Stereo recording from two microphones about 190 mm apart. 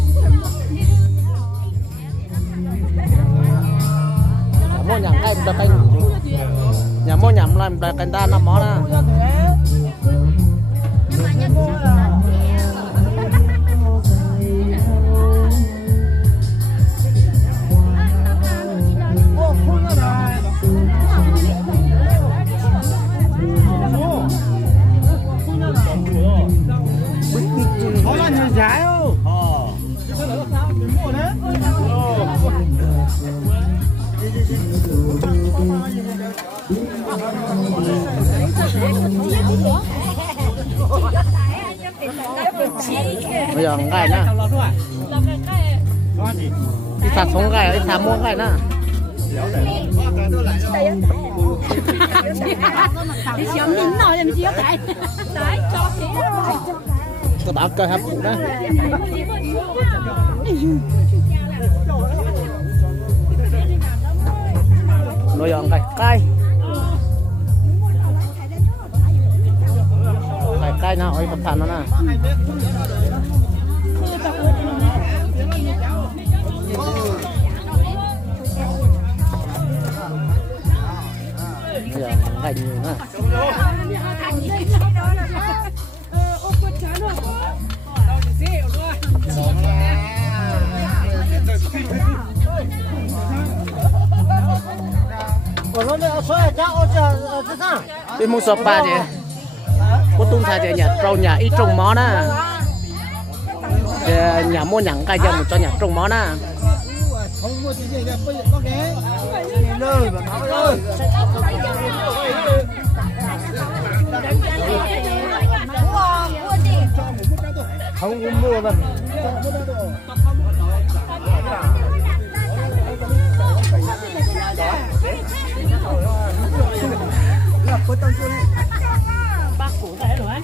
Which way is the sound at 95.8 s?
25° right (ahead or behind).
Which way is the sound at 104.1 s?
Centre (ahead or behind).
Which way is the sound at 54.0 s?
60° left (ahead or behind).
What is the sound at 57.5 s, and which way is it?
Speech, 35° right (ahead or behind).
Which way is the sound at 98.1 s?
Centre (ahead or behind).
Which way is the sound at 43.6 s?
5° right (ahead or behind).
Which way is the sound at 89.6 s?
60° right (ahead or behind).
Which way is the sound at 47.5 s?
5° right (ahead or behind).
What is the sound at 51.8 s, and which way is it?
A woman's voice, 60° left (ahead or behind).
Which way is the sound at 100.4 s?
Centre (ahead or behind).